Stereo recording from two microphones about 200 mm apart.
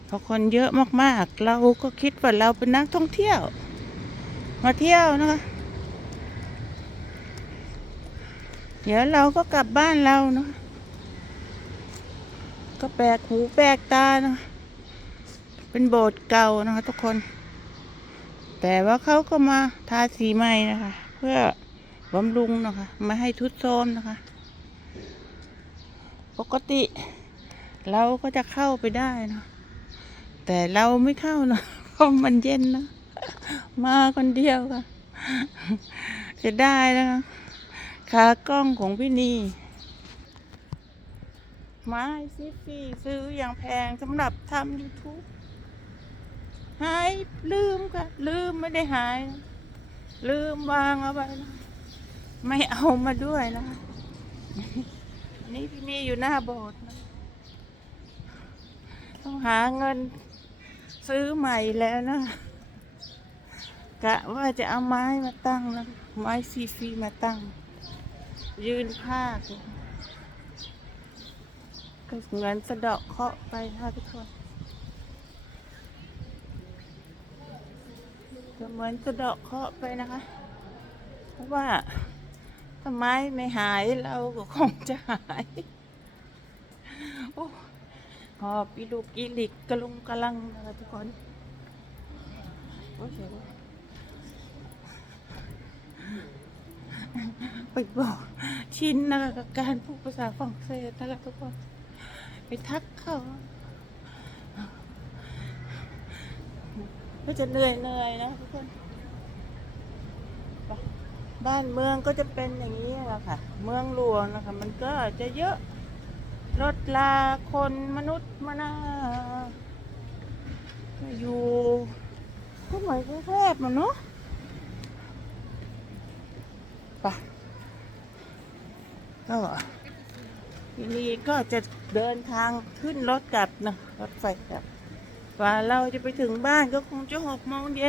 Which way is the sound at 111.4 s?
20° right (ahead or behind).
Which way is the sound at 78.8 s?
10° left (ahead or behind).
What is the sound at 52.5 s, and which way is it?
A woman's voice, 5° left (ahead or behind).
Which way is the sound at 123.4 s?
10° left (ahead or behind).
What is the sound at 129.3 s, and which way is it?
Speech, 15° left (ahead or behind).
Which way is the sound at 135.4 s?
5° left (ahead or behind).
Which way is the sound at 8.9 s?
10° right (ahead or behind).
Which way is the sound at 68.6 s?
Centre (ahead or behind).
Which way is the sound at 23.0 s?
Centre (ahead or behind).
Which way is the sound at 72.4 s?
10° left (ahead or behind).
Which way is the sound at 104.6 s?
10° left (ahead or behind).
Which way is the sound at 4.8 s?
5° right (ahead or behind).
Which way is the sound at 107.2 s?
20° right (ahead or behind).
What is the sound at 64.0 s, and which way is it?
A woman's voice, 10° left (ahead or behind).